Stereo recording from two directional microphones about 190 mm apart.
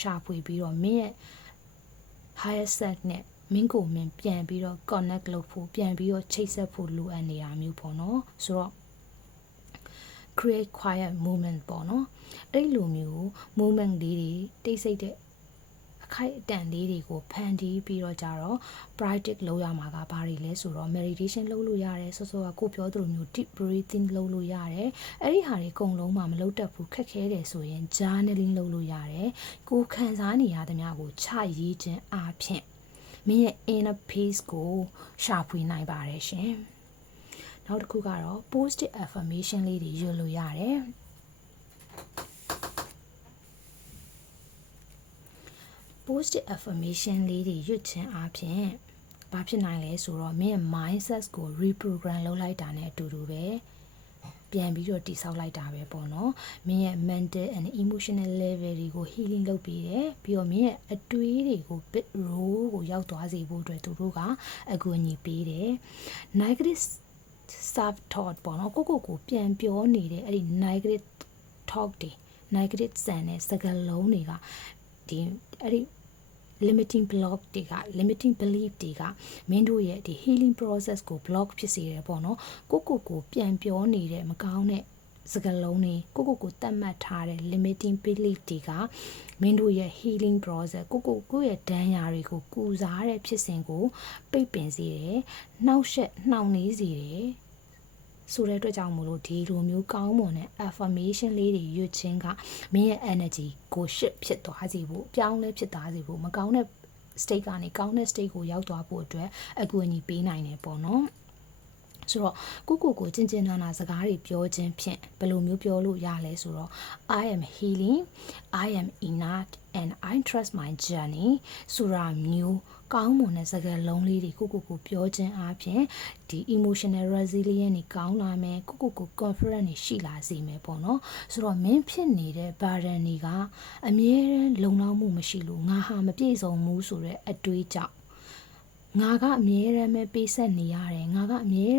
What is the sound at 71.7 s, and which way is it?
Speech, 35° left (ahead or behind).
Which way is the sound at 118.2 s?
25° left (ahead or behind).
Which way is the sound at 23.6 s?
25° left (ahead or behind).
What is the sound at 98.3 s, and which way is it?
Speech, 35° left (ahead or behind).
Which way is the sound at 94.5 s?
30° left (ahead or behind).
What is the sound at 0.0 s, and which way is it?
A woman's voice, 25° left (ahead or behind).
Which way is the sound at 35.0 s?
15° left (ahead or behind).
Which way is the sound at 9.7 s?
25° left (ahead or behind).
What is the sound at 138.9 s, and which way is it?
Speech, 25° left (ahead or behind).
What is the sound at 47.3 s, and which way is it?
Speech, 40° left (ahead or behind).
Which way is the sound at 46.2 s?
25° left (ahead or behind).